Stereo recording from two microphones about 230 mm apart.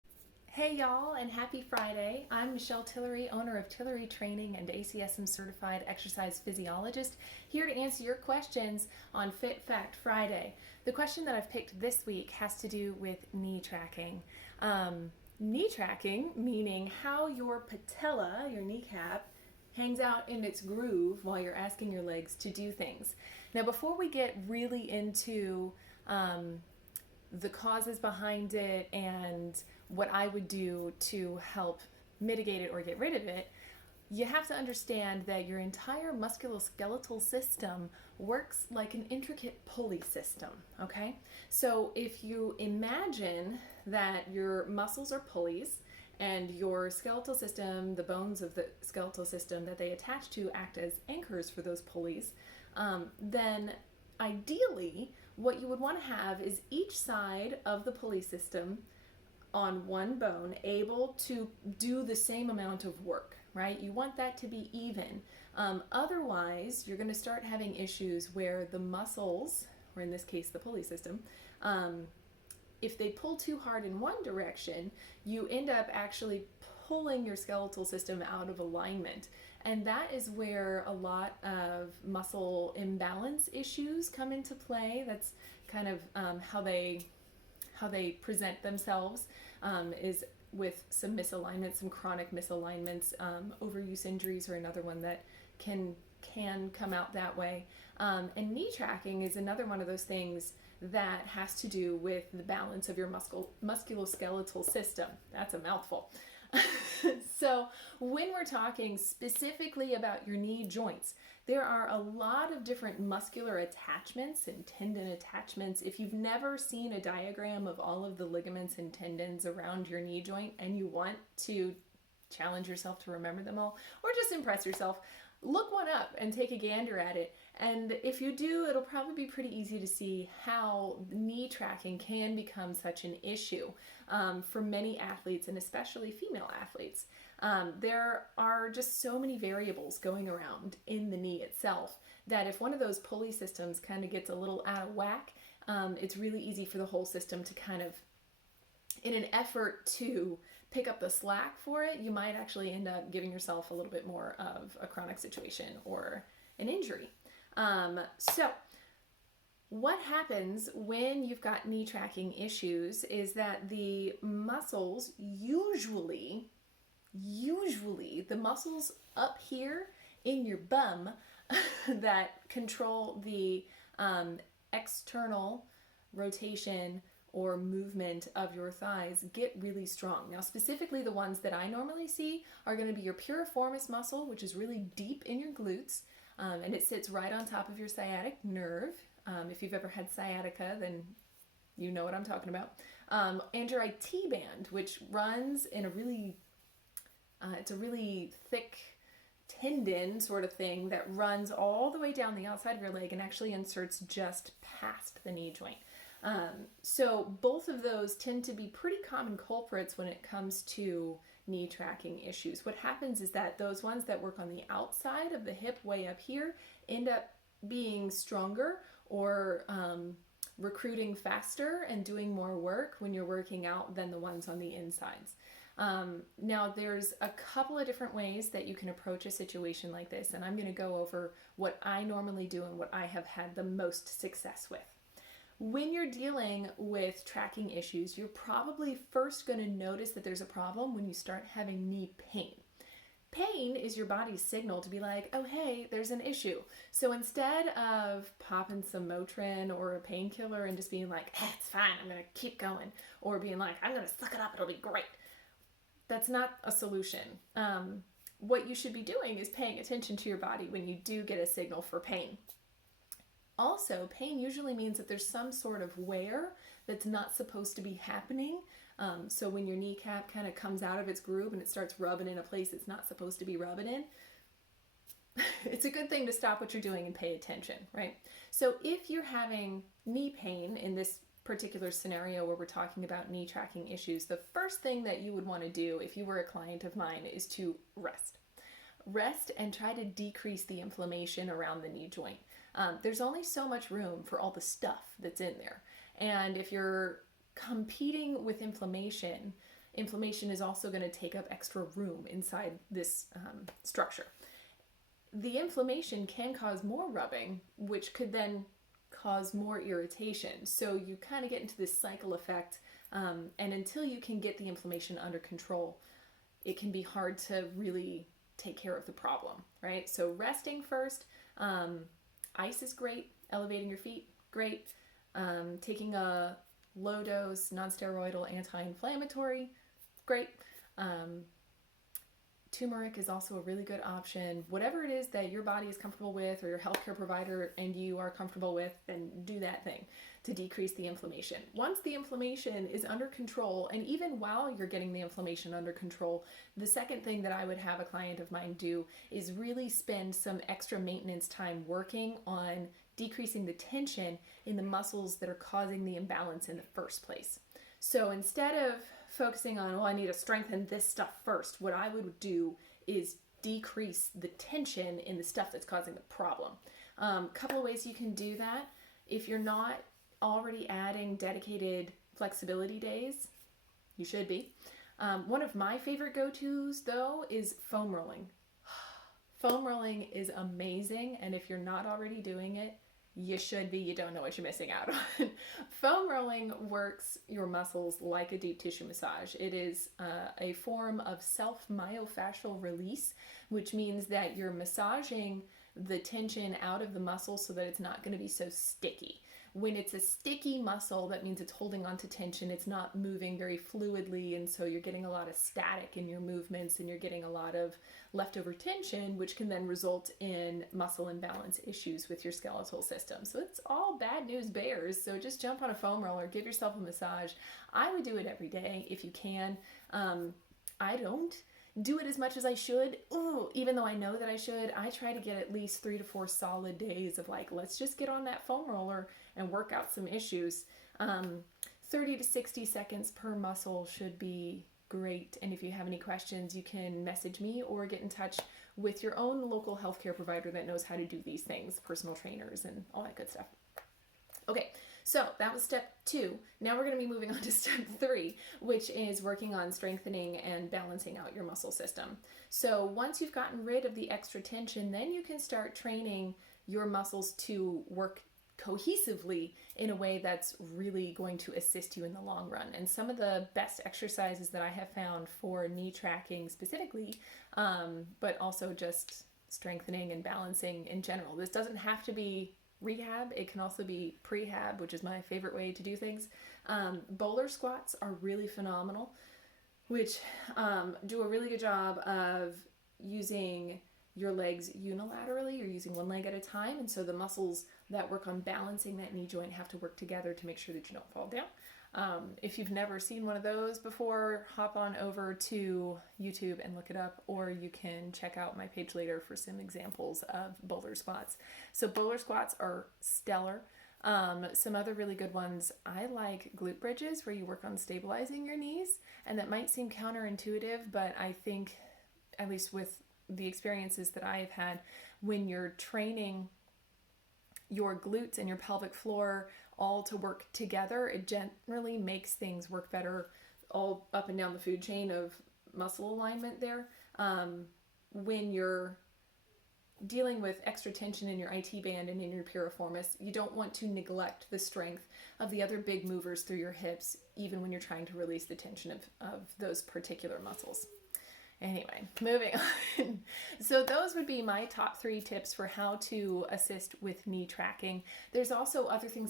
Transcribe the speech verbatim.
Hey y'all, and happy Friday. I'm Michelle Tillery, owner of Tillery Training and A C S M certified exercise physiologist, here to answer your questions on Fit Fact Friday. The question that I've picked this week has to do with knee tracking. Um, knee tracking, meaning how your patella, your kneecap, hangs out in its groove while you're asking your legs to do things. Now, before we get really into um, the causes behind it and what I would do to help mitigate it or get rid of it, you have to understand that your entire musculoskeletal system works like an intricate pulley system, okay? So if you imagine that your muscles are pulleys and your skeletal system, the bones of the skeletal system that they attach to act as anchors for those pulleys, um, then ideally, what you would want to have is each side of the pulley system on one bone able to do the same amount of work, right? You want that to be even. Um, otherwise, you're going to start having issues where the muscles, or in this case, the pulley system, um, if they pull too hard in one direction, you end up actually pulling your skeletal system out of alignment. And that is where a lot of muscle imbalance issues come into play. That's kind of um, how they how they present themselves, um, is with some misalignments, some chronic misalignments. Um, overuse injuries are another one that can can come out that way. Um, and knee tracking is another one of those things that has to do with the balance of your muscle musculoskeletal system. That's a mouthful. So when we're talking specifically about your knee joints, there are a lot of different muscular attachments and tendon attachments. If you've never seen a diagram of all of the ligaments and tendons around your knee joint and you want to challenge yourself to remember them all, or just impress yourself, look one up and take a gander at it. And if you do, it'll probably be pretty easy to see how knee tracking can become such an issue um, for many athletes, and especially female athletes. Um, there are just so many variables going around in the knee itself that if one of those pulley systems kind of gets a little out of whack, um, it's really easy for the whole system to kind of, in an effort to pick up the slack for it, you might actually end up giving yourself a little bit more of a chronic situation or an injury. Um, so what happens when you've got knee tracking issues is that the muscles, usually, usually the muscles up here in your bum that control the um, external rotation or movement of your thighs get really strong. Now, specifically the ones that I normally see are going to be your piriformis muscle, which is really deep in your glutes, um, and it sits right on top of your sciatic nerve. Um, if you've ever had sciatica, then you know what I'm talking about. Um, and your I T band, which runs in a really, uh, it's a really thick tendon sort of thing that runs all the way down the outside of your leg and actually inserts just past the knee joint. Um, so both of those tend to be pretty common culprits when it comes to knee tracking issues. What happens is that those ones that work on the outside of the hip way up here end up being stronger or um, recruiting faster and doing more work when you're working out than the ones on the insides. Um, now there's a couple of different ways that you can approach a situation like this, and I'm going to go over what I normally do and what I have had the most success with. When you're dealing with tracking issues, you're probably first going to notice that there's a problem when you start having knee pain. Pain is your body's signal to be like, oh, hey, there's an issue. So instead of popping some Motrin or a painkiller and just being like, hey, it's fine, I'm going to keep going, or being like, I'm going to suck it up, it'll be great. That's not a solution. Um, what you should be doing is paying attention to your body when you do get a signal for pain. Also, pain usually means that there's some sort of wear that's not supposed to be happening. Um, so when your kneecap kind of comes out of its groove and it starts rubbing in a place it's not supposed to be rubbing in, it's a good thing to stop what you're doing and pay attention, right? So if you're having knee pain in this particular scenario where we're talking about knee tracking issues, the first thing that you would want to do if you were a client of mine is to rest. Rest and try to decrease the inflammation around the knee joint. Um, there's only so much room for all the stuff that's in there. And if you're competing with inflammation, inflammation is also going to take up extra room inside this um, structure. The inflammation can cause more rubbing, which could then cause more irritation. So you kind of get into this cycle effect, um, and until you can get the inflammation under control, it can be hard to really take care of the problem, right? So resting first, um, ice is great, elevating your feet, great. Um, taking a low dose, non-steroidal anti-inflammatory, great. Um, Turmeric is also a really good option. Whatever it is that your body is comfortable with or your healthcare provider and you are comfortable with, then do that thing to decrease the inflammation. Once the inflammation is under control, and even while you're getting the inflammation under control, the second thing that I would have a client of mine do is really spend some extra maintenance time working on decreasing the tension in the muscles that are causing the imbalance in the first place. So instead of focusing on, well, I need to strengthen this stuff first, what I would do is decrease the tension in the stuff that's causing the problem. A um, couple of ways you can do that. If you're not already adding dedicated flexibility days, you should be. Um, one of my favorite go-tos, though, is foam rolling. Foam rolling is amazing, and if you're not already doing it, you should be. You don't know what you're missing out on. Foam rolling works your muscles like a deep tissue massage. It is uh, a form of self-myofascial release, which means that you're massaging the tension out of the muscle so that it's not going to be so sticky. When it's a sticky muscle, that means it's holding on to tension. It's not moving very fluidly, and so you're getting a lot of static in your movements, and you're getting a lot of leftover tension, which can then result in muscle imbalance issues with your skeletal system. So it's all bad news bears. So just jump on a foam roller, give yourself a massage. I would do it every day if you can. Um, I don't do it as much as I should. Ooh, even though I know that I should, I try to get at least three to four solid days of like, let's just get on that foam roller and work out some issues. Um, thirty to sixty seconds per muscle should be great. And if you have any questions, you can message me or get in touch with your own local healthcare provider that knows how to do these things, personal trainers and all that good stuff. Okay, so that was step two. Now we're going to be moving on to step three, which is working on strengthening and balancing out your muscle system. So once you've gotten rid of the extra tension, then you can start training your muscles to work cohesively in a way that's really going to assist you in the long run. And some of the best exercises that I have found for knee tracking specifically, um, but also just strengthening and balancing in general. This doesn't have to be rehab. It can also be prehab, which is my favorite way to do things. Um, bowler squats are really phenomenal, which um, do a really good job of using your legs unilaterally. You're using one leg at a time, and so the muscles that work on balancing that knee joint have to work together to make sure that you don't fall down. Um, if you've never seen one of those before, hop on over to YouTube and look it up, or you can check out my page later for some examples of bowler squats. So bowler squats are stellar. Um, some other really good ones, I like glute bridges, where you work on stabilizing your knees, and that might seem counterintuitive, but I think, at least with the experiences that I have had, when you're training your glutes and your pelvic floor all to work together, it generally makes things work better all up and down the food chain of muscle alignment there. Um, when you're dealing with extra tension in your I T band and in your piriformis, you don't want to neglect the strength of the other big movers through your hips, even when you're trying to release the tension of, of those particular muscles. Anyway, moving on. So those would be my top three tips for how to assist with knee tracking. There's also other things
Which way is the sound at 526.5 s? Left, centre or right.
Centre.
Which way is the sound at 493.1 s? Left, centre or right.
Centre.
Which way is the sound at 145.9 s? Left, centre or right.
Centre.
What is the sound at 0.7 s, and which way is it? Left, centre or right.
Speech, centre.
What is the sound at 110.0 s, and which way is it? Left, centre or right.
Speech, left.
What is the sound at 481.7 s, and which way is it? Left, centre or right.
Speech, centre.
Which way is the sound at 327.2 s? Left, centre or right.
Centre.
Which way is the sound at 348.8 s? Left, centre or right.
Centre.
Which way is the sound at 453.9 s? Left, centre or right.
Centre.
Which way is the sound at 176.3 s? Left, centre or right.
Centre.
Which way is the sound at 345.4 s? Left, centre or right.
Centre.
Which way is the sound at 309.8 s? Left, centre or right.
Centre.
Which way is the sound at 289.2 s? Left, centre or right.
Centre.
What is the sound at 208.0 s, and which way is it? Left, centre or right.
A woman's voice, centre.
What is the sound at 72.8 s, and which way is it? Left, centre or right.
A woman's voice, centre.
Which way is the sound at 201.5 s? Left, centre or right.
Left.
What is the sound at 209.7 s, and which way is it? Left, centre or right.
A woman's voice, centre.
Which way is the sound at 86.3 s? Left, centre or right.
Centre.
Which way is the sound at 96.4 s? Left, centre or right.
Left.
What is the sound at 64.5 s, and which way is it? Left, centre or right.
Speech, centre.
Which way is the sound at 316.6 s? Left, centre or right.
Centre.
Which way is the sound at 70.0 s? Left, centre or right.
Centre.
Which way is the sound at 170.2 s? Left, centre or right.
Centre.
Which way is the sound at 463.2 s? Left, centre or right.
Centre.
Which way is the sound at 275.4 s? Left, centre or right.
Centre.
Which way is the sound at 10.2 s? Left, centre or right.
Centre.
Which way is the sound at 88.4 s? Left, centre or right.
Left.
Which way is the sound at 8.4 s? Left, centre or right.
Centre.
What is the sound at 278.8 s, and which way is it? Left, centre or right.
Speech, centre.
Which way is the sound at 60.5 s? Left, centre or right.
Centre.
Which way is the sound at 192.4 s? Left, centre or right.
Centre.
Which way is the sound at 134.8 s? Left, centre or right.
Centre.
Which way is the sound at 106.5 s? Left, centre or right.
Centre.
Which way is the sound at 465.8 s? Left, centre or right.
Centre.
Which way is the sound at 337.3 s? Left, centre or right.
Centre.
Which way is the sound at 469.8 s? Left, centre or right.
Centre.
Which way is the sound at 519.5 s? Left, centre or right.
Centre.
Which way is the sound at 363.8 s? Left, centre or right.
Centre.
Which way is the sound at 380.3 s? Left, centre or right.
Centre.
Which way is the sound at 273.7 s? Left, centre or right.
Centre.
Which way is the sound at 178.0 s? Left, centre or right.
Centre.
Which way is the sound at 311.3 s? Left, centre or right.
Centre.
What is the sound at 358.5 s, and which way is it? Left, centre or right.
A woman's voice, centre.